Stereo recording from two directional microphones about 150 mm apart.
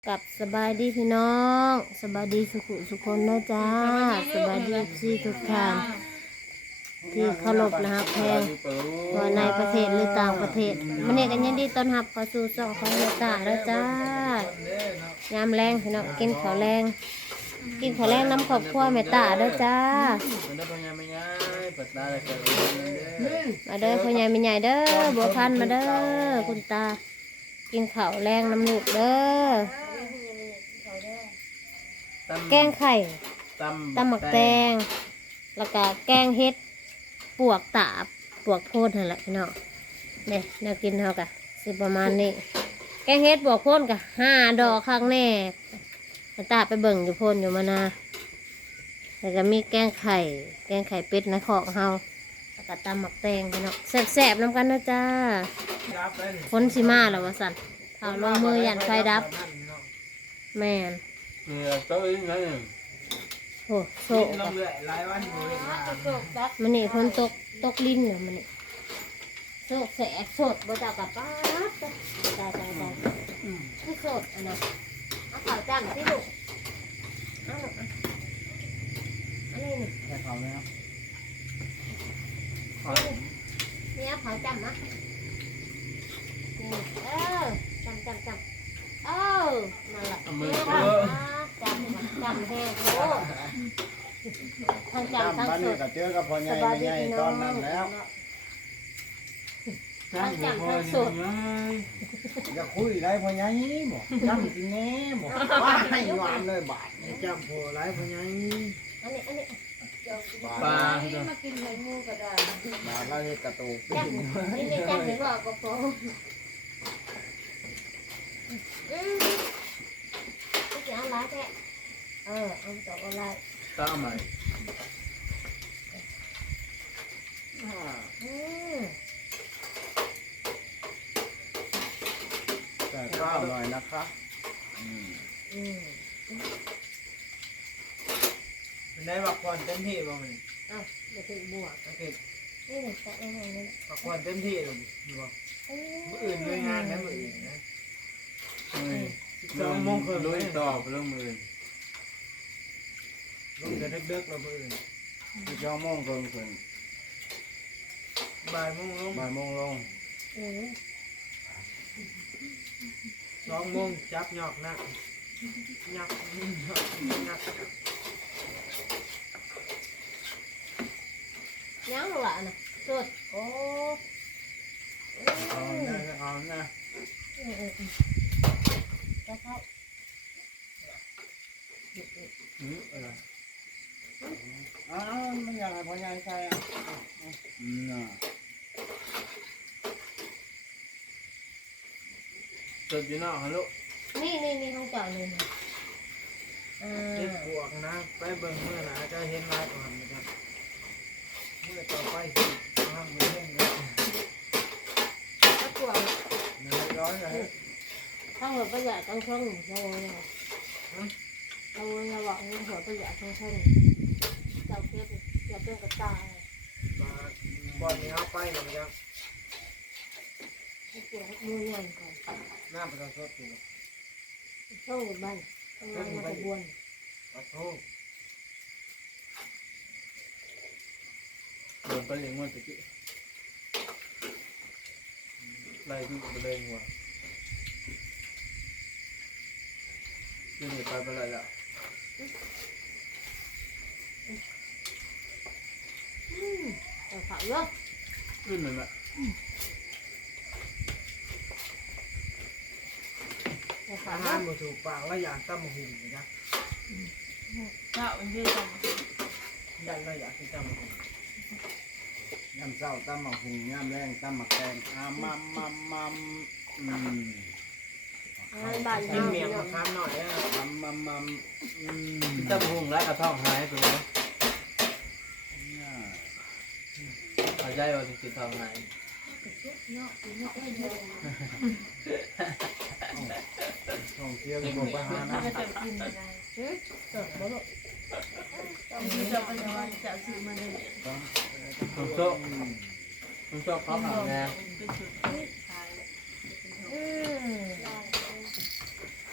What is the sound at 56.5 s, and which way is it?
Speech, centre (ahead or behind).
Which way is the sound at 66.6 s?
15° left (ahead or behind).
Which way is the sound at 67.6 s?
65° left (ahead or behind).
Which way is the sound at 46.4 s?
5° left (ahead or behind).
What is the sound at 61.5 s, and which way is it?
Speech, 10° left (ahead or behind).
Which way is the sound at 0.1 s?
10° left (ahead or behind).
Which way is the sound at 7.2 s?
5° left (ahead or behind).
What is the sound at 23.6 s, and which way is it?
Speech, centre (ahead or behind).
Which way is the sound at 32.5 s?
15° left (ahead or behind).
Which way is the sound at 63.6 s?
15° left (ahead or behind).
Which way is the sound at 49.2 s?
5° right (ahead or behind).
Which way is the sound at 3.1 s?
10° left (ahead or behind).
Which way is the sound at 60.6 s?
10° right (ahead or behind).